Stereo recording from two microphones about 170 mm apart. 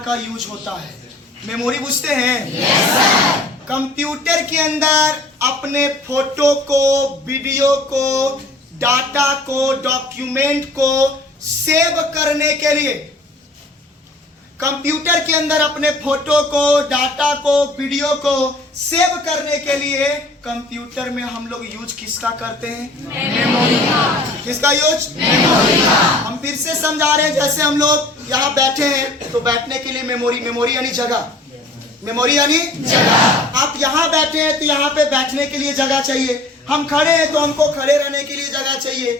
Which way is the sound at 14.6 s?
15° right (ahead or behind).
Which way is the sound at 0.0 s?
Centre (ahead or behind).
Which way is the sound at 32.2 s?
25° right (ahead or behind).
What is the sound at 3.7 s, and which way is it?
Speech, 10° right (ahead or behind).